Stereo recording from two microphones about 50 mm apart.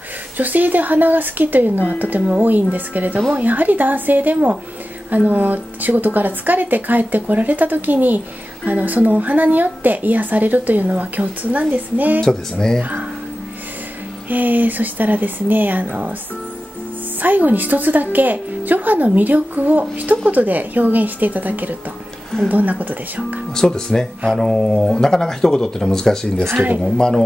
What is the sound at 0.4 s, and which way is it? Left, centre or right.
Speech, right.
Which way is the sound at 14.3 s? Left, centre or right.
Right.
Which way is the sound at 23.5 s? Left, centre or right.
Centre.